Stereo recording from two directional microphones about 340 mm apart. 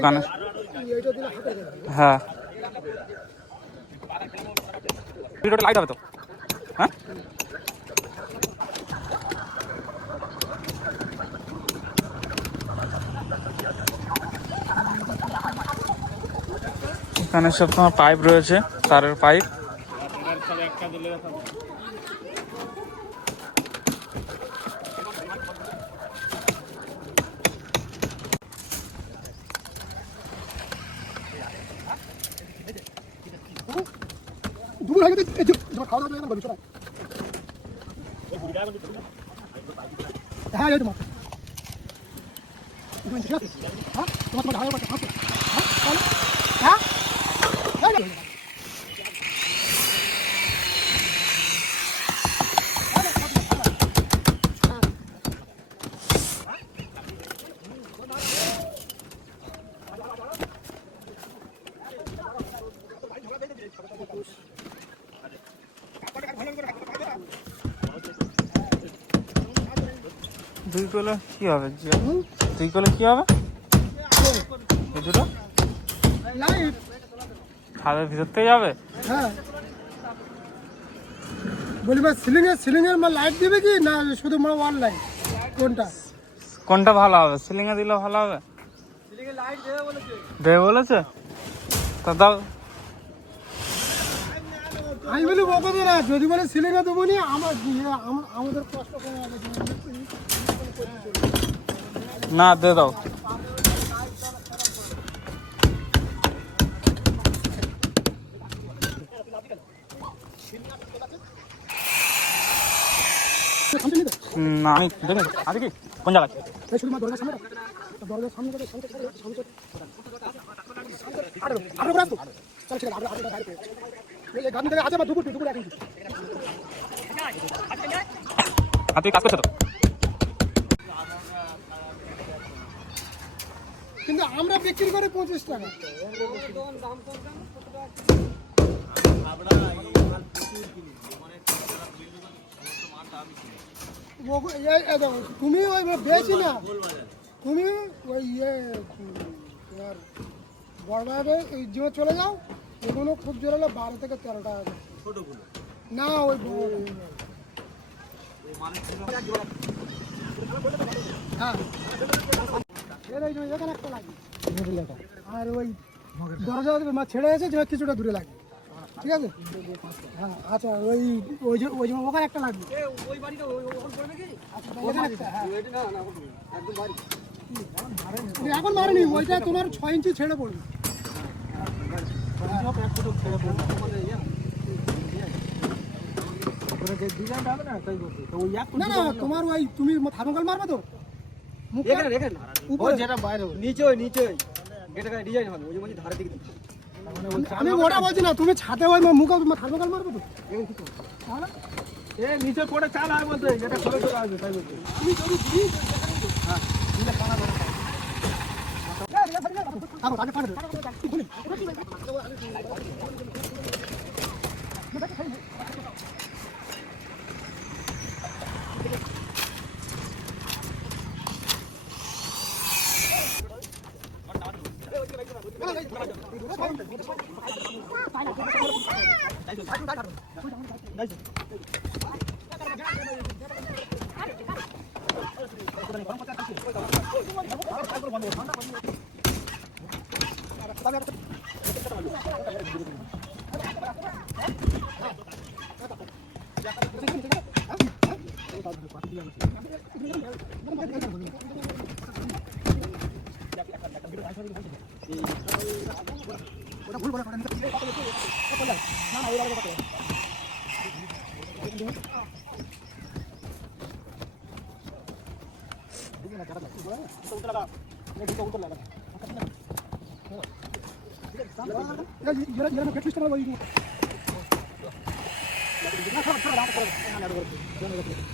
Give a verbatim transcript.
হ্যাঁ ভিডিওটা লাইট হবে তো হ্যাঁ এখানে সব তোমার পাইপ রয়েছে, তারের পাইপ। হ্যাঁ তোমার দুই কলে কি হবে? দুই কলে কি হবে? দুটো খালের ভিতর থেকে যাবে। হ্যাঁ বলি সিলিং এর সিলিং এর মাল লাইট দিবে কি না শুধু মানে ওয়াল লাইট? কোনটা কোনটা ভালো হবে? সিলিং এ দিলে ভালো হবে। সিলিং এ লাইট দেবে বলেছে। দেবে বলেছে তা দাও। আমি বলি বকবে না, যদি বলে সিলিং এ দেবো নি আমার আমাদের কষ্ট কমে যাবে। না দে দাও। না আমি দেখে আগে কি কোন জায়গায় শুধু দরজার সামনে দরজার সামনে করে সামনে করে সামনে করে আরে আরে রাস্তা চল চল আরে আরে বাইরে এই গান থেকে আছে বা দুপুর দুপুর এখন হাতে কাজ করছ তো, কিন্তু আমরা বিক্রি করে পঁচিশ টাকা। দাম কত দাম কত টাকা আমরা এই মাল প্রচুর কিনি, মানে যারা বিল্ডিং সমস্ত মালটা আমি কিনি। वो ये তুমি ওই বেশি না তুমি ওই ইয়ে তোমার বড়বাজারে এই যে চলে যাও, এগুলো খুব জোর হলে বারো থেকে তেরো টাকা ছোটগুলো না ওই হ্যাঁ এখানে একটা লাগে আর ওই দরজা ছেড়ে আছে যে কিছুটা দূরে লাগে, ঠিক আছে? হ্যাঁ আচ্ছা ওই ওই যে ওই যে ওখানে একটা লাগবে ওই বাড়িটা ওখানে পড়বে কি? আচ্ছা হ্যাঁ না না একদম বাড়ি এখন মারেনি, ওইটা তোমার ছয় ইঞ্চি ছেড়ে পড়বে। না না তোমার ওই তুমি থার্মোকল মারবে তো এখানে দেখেন উপরে যেটা বাইরে নিচে ওই নিচে গেটে ডিজাইন হবে ওই যে ধারে দিকে। আমি ওটা বলছি না, তুমি ছাদে ওই মুখে থার্মোকল মারবে তো এ নিচে পড়ে চাল হয় বলতে যেটা ছোট ছোট আসবে তাই বলতে তুমি যদি দিই হ্যাঁ দিলে পানা ধরে থাকো আগে পানা ধরে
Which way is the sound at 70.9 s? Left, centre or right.
Centre.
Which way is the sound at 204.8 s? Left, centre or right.
Centre.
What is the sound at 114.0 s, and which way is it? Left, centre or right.
Speech, centre.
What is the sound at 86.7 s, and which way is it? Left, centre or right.
A man's voice, centre.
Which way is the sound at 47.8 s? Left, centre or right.
Left.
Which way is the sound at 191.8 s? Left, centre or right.
Centre.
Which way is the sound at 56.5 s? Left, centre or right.
Left.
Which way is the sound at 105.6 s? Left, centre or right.
Centre.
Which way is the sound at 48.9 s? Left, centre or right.
Left.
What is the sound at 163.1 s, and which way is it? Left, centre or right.
Speech, centre.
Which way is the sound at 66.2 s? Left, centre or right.
Left.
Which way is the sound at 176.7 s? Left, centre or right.
Left.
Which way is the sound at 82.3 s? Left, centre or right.
Centre.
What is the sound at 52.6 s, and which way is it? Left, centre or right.
Mechanisms, centre.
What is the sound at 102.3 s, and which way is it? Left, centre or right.
Speech, centre.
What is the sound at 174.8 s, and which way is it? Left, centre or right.
Speech, centre.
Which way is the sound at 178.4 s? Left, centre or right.
Centre.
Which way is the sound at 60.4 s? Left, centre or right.
Centre.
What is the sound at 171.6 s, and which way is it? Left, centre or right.
Speech, centre.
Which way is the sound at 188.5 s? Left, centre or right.
Centre.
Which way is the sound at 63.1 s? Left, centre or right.
Left.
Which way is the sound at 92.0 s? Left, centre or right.
Centre.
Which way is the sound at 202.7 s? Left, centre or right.
Centre.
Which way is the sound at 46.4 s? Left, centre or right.
Centre.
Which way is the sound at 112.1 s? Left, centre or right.
Left.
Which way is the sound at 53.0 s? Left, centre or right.
Centre.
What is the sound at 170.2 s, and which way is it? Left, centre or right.
Speech, right.